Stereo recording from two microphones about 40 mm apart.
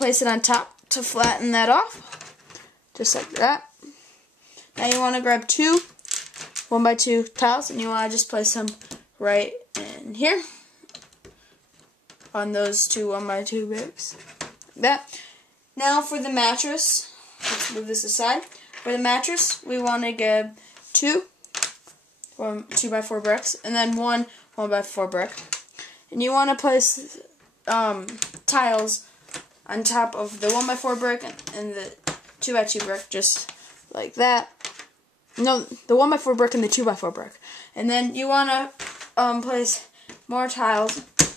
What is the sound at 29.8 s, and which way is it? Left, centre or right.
Speech, left.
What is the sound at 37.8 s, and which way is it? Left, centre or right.
Speech, left.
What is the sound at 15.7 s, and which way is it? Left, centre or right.
Speech, left.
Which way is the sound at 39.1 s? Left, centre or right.
Left.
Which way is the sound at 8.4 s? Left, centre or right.
Left.